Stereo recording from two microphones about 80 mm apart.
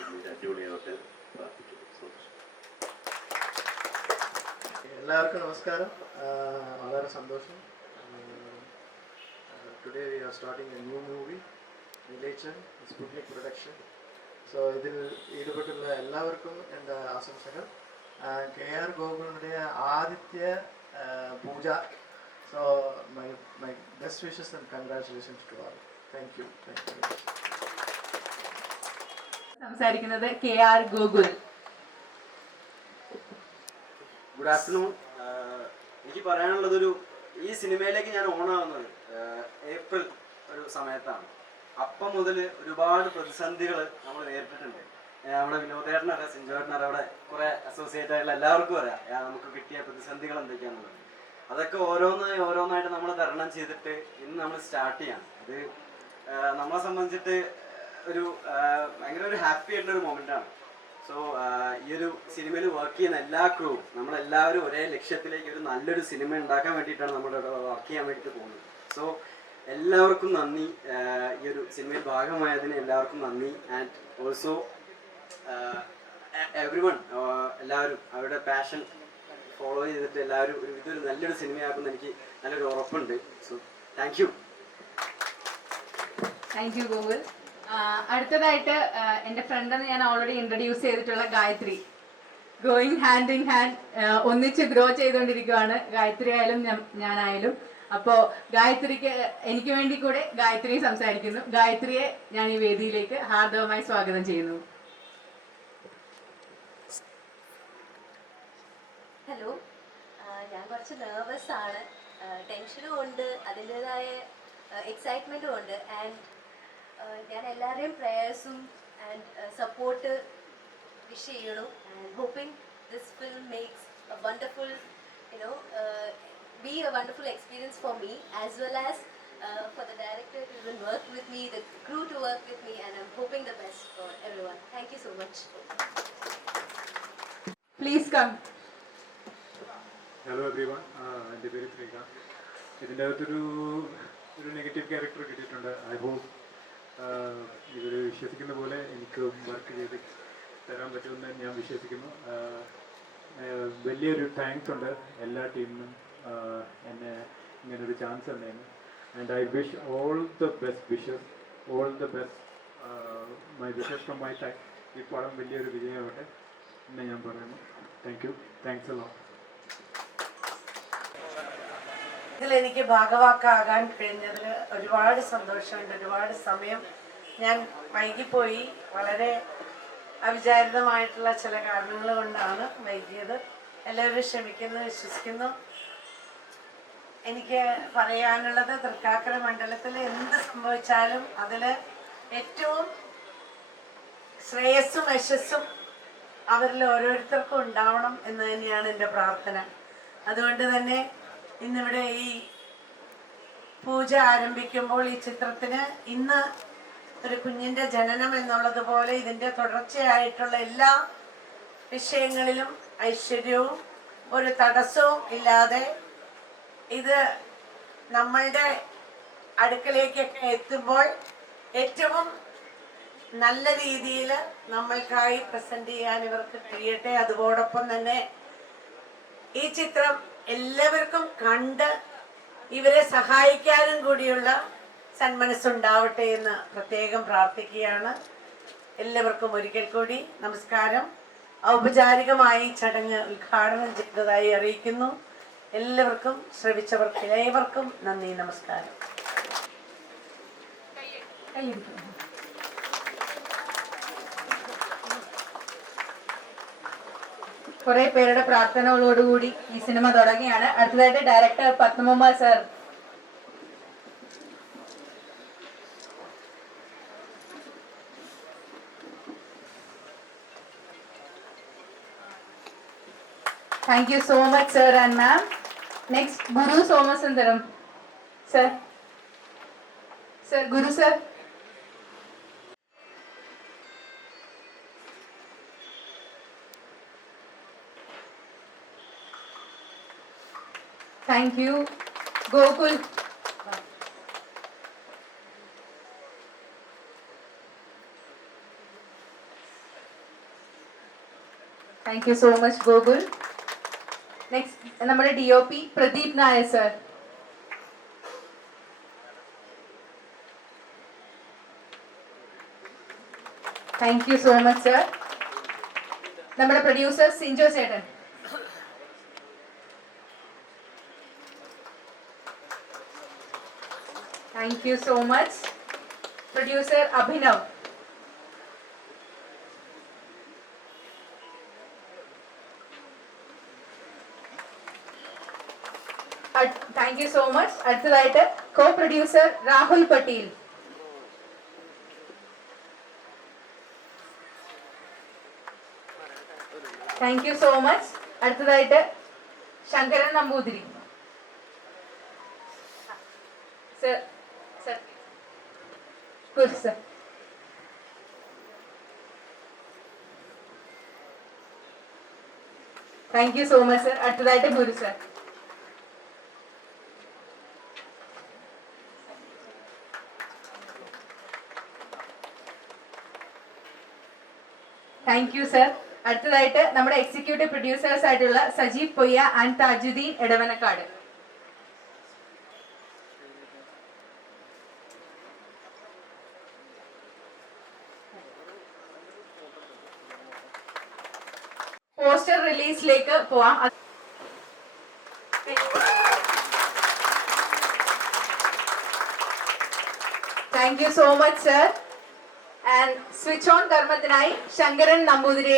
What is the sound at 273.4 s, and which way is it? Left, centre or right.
A woman's voice, right.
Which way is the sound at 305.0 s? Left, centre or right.
Right.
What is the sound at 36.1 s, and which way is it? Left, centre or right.
A man's voice, right.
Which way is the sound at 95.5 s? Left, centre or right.
Right.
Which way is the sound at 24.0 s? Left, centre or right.
Right.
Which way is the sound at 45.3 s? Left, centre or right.
Right.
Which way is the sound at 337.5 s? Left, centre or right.
Right.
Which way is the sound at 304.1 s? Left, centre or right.
Centre.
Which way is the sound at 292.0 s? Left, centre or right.
Centre.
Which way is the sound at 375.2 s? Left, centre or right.
Right.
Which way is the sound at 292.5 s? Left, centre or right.
Right.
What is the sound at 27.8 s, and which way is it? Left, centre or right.
Clapping, left.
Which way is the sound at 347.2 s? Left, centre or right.
Right.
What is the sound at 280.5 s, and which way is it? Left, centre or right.
A woman's voice, right.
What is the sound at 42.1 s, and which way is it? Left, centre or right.
A man's voice, right.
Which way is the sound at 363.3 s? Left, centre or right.
Right.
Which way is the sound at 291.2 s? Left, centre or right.
Right.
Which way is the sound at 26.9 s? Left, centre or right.
Left.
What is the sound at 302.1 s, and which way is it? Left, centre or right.
A woman's voice, right.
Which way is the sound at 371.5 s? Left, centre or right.
Centre.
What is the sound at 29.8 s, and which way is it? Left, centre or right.
A man's voice, right.